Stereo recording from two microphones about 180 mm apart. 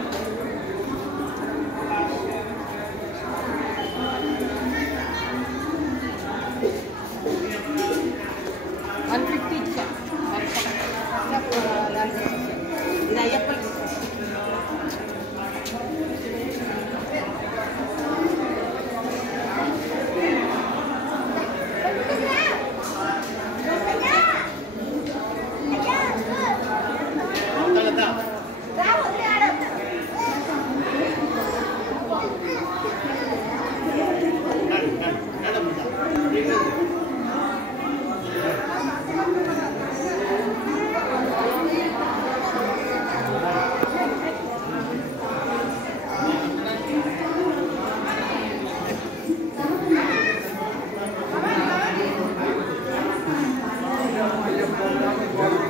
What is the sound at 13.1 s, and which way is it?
Music, 35° left (ahead or behind).